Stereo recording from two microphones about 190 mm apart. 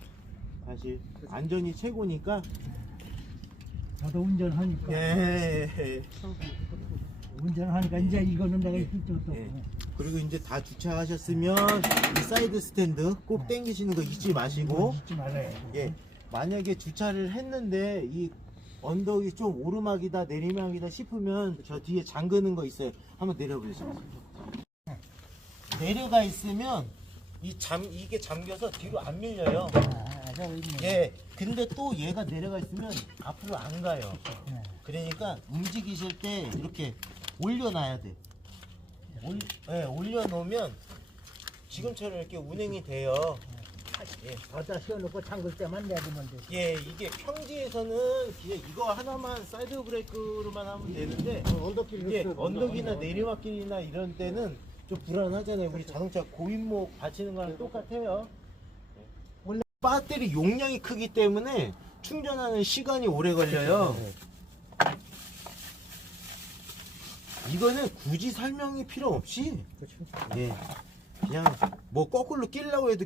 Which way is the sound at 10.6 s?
25° right (ahead or behind).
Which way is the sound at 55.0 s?
25° right (ahead or behind).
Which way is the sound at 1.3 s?
25° right (ahead or behind).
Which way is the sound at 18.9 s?
15° right (ahead or behind).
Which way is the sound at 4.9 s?
20° right (ahead or behind).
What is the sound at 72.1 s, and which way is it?
A woman's voice, centre (ahead or behind).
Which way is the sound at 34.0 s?
30° right (ahead or behind).